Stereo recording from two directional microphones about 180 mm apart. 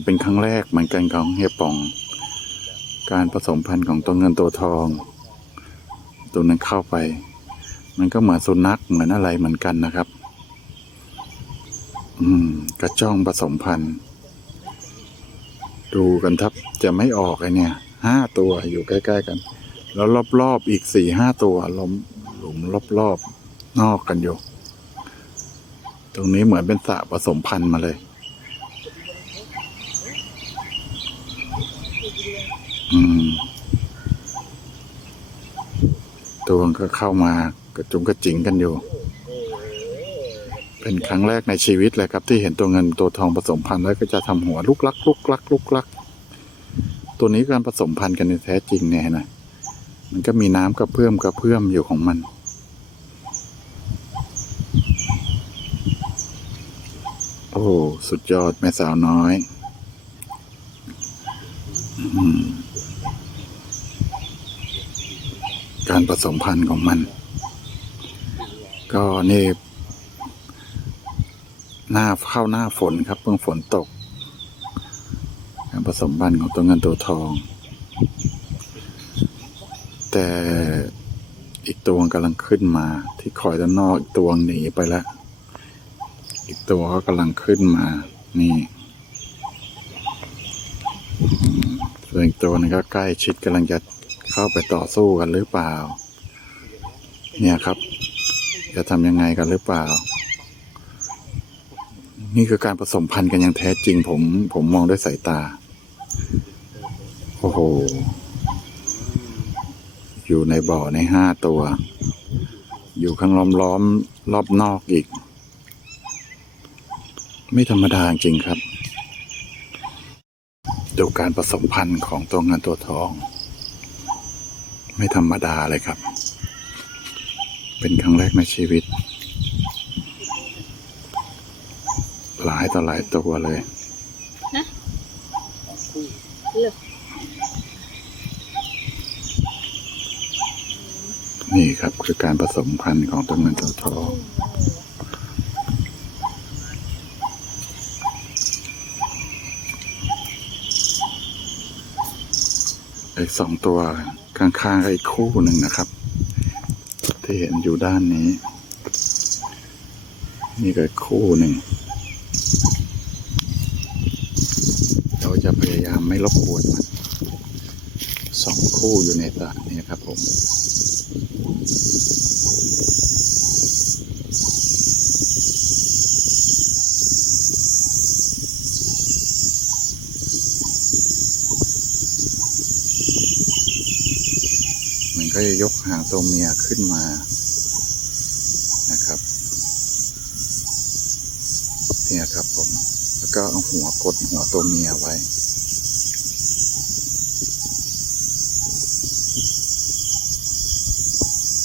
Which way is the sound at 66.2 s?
15° left (ahead or behind).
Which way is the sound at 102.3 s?
15° left (ahead or behind).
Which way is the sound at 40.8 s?
Centre (ahead or behind).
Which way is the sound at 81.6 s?
10° left (ahead or behind).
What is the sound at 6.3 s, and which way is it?
Speech, 10° left (ahead or behind).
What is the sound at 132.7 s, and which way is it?
Speech, 15° left (ahead or behind).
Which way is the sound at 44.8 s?
15° left (ahead or behind).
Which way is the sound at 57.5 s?
15° left (ahead or behind).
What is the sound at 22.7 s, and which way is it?
Speech, 10° left (ahead or behind).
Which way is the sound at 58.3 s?
15° left (ahead or behind).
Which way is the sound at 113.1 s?
5° left (ahead or behind).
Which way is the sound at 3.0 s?
15° left (ahead or behind).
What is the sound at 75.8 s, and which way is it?
Speech, 10° left (ahead or behind).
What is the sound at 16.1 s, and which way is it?
Speech, 15° left (ahead or behind).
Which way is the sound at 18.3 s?
5° right (ahead or behind).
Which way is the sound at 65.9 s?
15° left (ahead or behind).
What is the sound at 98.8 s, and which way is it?
Speech, 15° left (ahead or behind).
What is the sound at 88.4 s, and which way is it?
Speech, 40° left (ahead or behind).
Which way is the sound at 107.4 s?
15° left (ahead or behind).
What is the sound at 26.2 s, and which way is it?
Speech, 10° left (ahead or behind).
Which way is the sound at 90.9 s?
15° left (ahead or behind).